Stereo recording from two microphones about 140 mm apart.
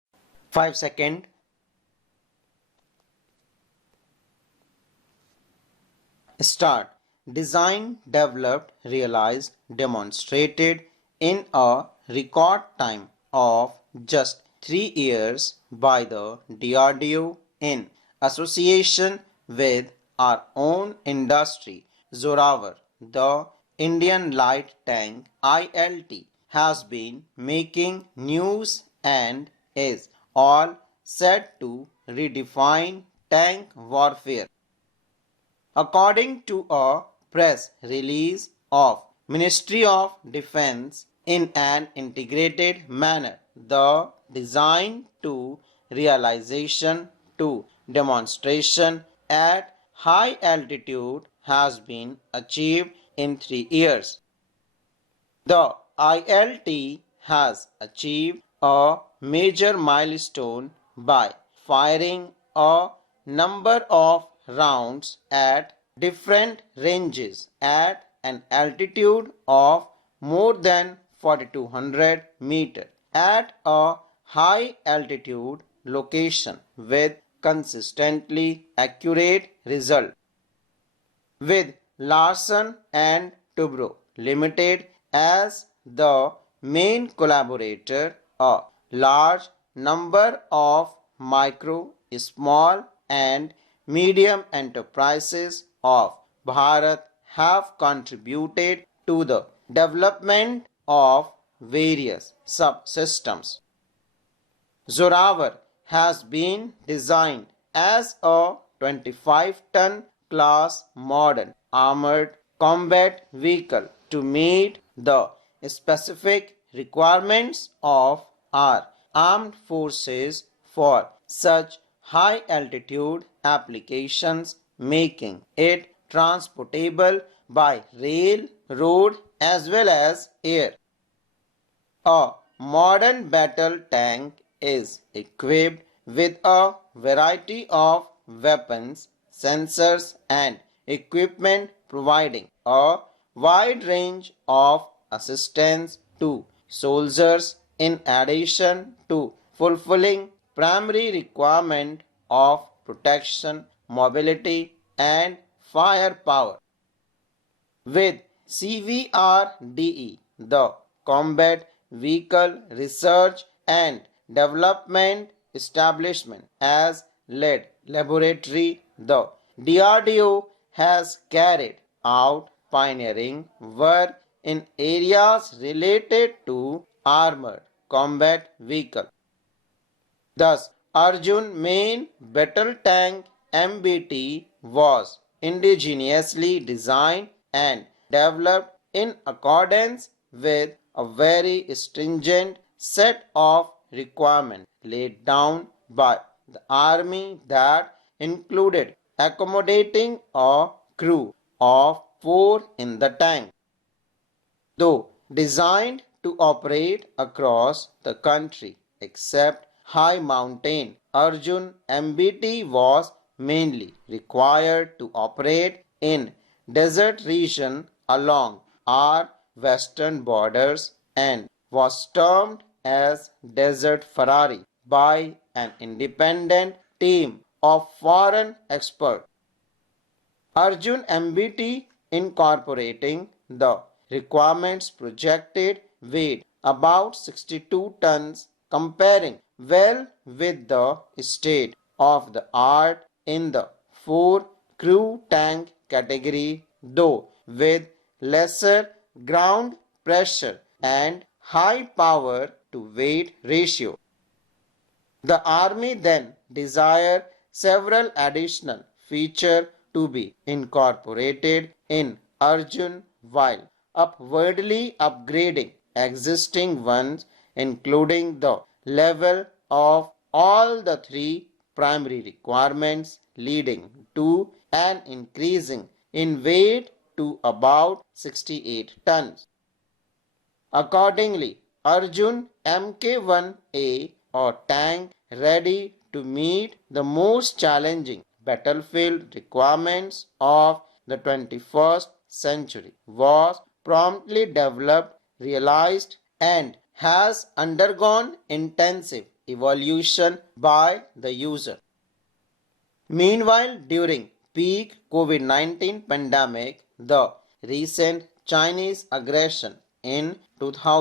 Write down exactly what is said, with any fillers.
five seconds, start. Design, developed, realized, demonstrated in a record time of just three years by the D R D O in association with our own industry. Zorawar, the Indian Light Tank I L T, has been making news and is all set to redefine tank warfare. According to a press release of Ministry of Defense, in an integrated manner, the design to realization to demonstration at high altitude has been achieved in three years. The I L T has achieved a major milestone by firing a number of rounds at different ranges at an altitude of more than forty-two hundred meters at a high altitude location with consistently accurate result. With Larsen and Toubro Limited as the main collaborator, a large number of micro, small and medium enterprises of Bharat have contributed to the development of various subsystems. Zorawar has been designed as a twenty-five ton class modern armored combat vehicle to meet the specific requirements of our armed forces for such high altitude applications, making it transportable by rail, road as well as air. A modern battle tank is equipped with a variety of weapons, sensors and equipment, providing a wide range of assistance to soldiers in addition to fulfilling primary requirement of protection, mobility and firepower. with C V R D E, the Combat Vehicle Research and Development Establishment as lead laboratory, the D R D O has carried out pioneering work in areas related to armored combat vehicle. Thus, Arjun Main Battle Tank M B T was indigenously designed and developed in accordance with a very stringent set of requirements laid down by the Army that included accommodating a crew of four in the tank. Though designed to operate across the country except high mountain, Arjun M B T was mainly required to operate in desert region along our western borders and was termed as Desert Ferrari by an independent team of foreign experts. Arjun M B T, incorporating the requirements projected, weighed about sixty-two tons, comparing well with the state of the art in the four crew tank category, though with lesser ground pressure and high power to weight ratio. The Army then desired several additional features to be incorporated in Arjun while upwardly upgrading existing ones, including the level of all the three primary requirements, leading to an increasing in weight to about sixty-eight tons. Accordingly, Arjun M K one A, or tank ready to meet the most challenging battlefield requirements of the twenty-first century, was promptly developed, realized, and has undergone intensive evolution by the user. Meanwhile, during peak COVID nineteen pandemic, the recent Chinese aggression in two thousand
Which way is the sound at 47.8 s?
35° left (ahead or behind).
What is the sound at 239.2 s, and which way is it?
Speech, 40° left (ahead or behind).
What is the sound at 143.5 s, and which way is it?
Speech, 40° left (ahead or behind).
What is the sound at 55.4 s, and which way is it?
Speech, 45° left (ahead or behind).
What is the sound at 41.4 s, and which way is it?
Speech, 40° left (ahead or behind).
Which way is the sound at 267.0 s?
30° left (ahead or behind).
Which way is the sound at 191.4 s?
45° left (ahead or behind).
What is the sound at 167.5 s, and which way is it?
Speech, 45° left (ahead or behind).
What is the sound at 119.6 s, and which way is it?
Speech, 40° left (ahead or behind).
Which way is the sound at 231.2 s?
35° left (ahead or behind).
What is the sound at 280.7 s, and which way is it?
Speech, 45° left (ahead or behind).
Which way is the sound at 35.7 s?
35° left (ahead or behind).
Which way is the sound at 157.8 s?
40° left (ahead or behind).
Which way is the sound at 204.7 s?
45° left (ahead or behind).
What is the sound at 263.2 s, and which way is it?
Speech, 45° left (ahead or behind).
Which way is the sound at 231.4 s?
45° left (ahead or behind).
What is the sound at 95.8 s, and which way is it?
Speech, 40° left (ahead or behind).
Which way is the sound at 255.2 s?
40° left (ahead or behind).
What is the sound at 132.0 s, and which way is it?
Speech, 45° left (ahead or behind).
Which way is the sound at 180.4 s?
40° left (ahead or behind).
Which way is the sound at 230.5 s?
45° left (ahead or behind).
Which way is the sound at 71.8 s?
40° left (ahead or behind).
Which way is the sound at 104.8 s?
40° left (ahead or behind).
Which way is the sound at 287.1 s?
30° left (ahead or behind).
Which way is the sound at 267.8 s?
45° left (ahead or behind).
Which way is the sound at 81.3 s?
35° left (ahead or behind).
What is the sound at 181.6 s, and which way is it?
Speech, 45° left (ahead or behind).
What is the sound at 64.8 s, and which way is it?
Speech, 35° left (ahead or behind).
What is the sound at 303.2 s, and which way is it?
Speech, 40° left (ahead or behind).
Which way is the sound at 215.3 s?
45° left (ahead or behind).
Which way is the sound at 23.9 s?
40° left (ahead or behind).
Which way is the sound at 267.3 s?
45° left (ahead or behind).